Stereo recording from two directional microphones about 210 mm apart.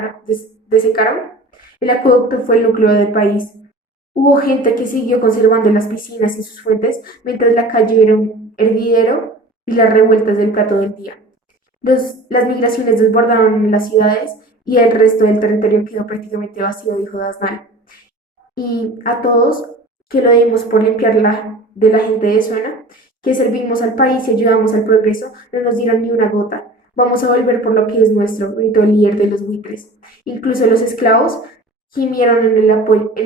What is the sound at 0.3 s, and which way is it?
A woman's voice, 45° left (ahead or behind).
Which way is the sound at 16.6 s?
40° left (ahead or behind).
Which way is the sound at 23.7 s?
40° left (ahead or behind).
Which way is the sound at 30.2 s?
45° left (ahead or behind).